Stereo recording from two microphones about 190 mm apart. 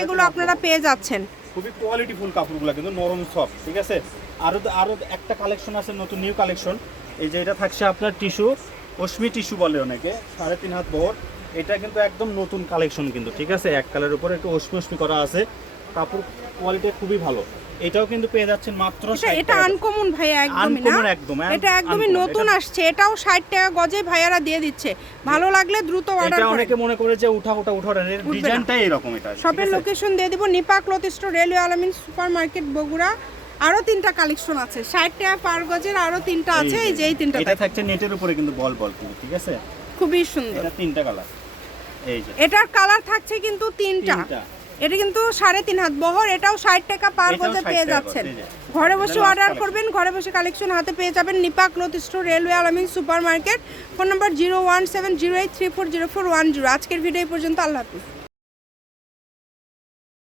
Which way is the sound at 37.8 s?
15° right (ahead or behind).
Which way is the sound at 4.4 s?
35° right (ahead or behind).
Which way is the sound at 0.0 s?
5° right (ahead or behind).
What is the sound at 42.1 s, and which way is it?
Speech, 10° left (ahead or behind).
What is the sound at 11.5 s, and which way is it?
Speech, 15° left (ahead or behind).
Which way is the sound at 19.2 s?
5° left (ahead or behind).